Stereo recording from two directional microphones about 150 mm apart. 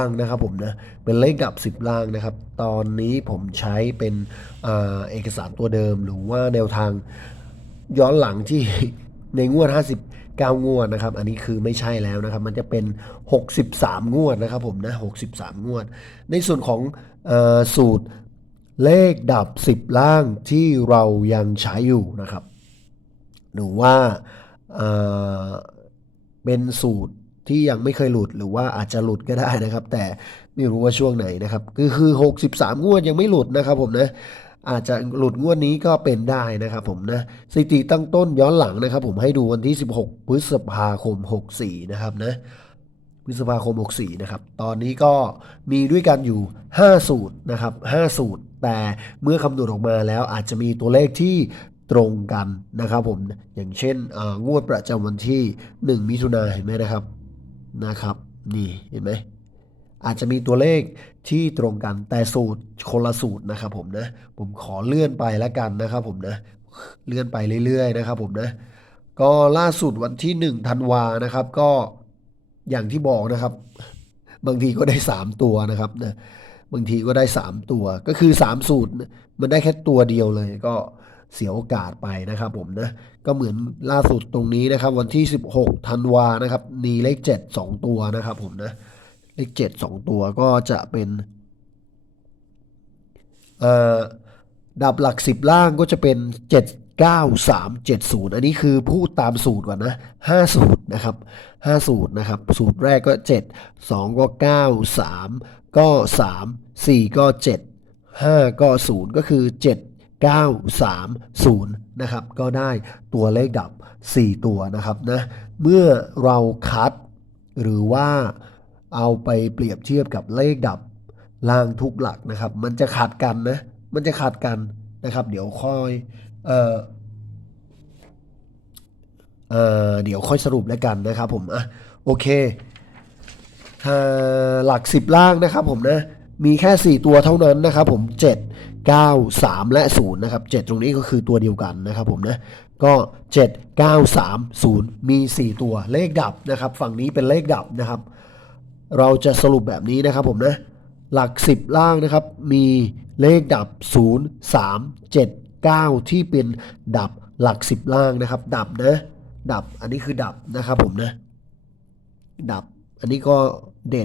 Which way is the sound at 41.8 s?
5° left (ahead or behind).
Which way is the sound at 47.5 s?
10° left (ahead or behind).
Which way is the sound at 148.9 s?
35° left (ahead or behind).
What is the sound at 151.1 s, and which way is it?
A man's voice, 35° left (ahead or behind).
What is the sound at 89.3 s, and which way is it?
Speech, 35° left (ahead or behind).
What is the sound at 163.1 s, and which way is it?
A man's voice, 40° left (ahead or behind).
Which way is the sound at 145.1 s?
25° left (ahead or behind).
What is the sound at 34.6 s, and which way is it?
Speech, 10° left (ahead or behind).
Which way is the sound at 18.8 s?
25° left (ahead or behind).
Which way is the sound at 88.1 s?
15° left (ahead or behind).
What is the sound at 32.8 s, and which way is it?
Speech, 45° left (ahead or behind).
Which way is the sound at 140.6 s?
40° left (ahead or behind).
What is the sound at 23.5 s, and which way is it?
Speech, 30° left (ahead or behind).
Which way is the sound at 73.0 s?
20° left (ahead or behind).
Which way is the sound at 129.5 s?
45° left (ahead or behind).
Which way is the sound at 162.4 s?
50° left (ahead or behind).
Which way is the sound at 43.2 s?
15° left (ahead or behind).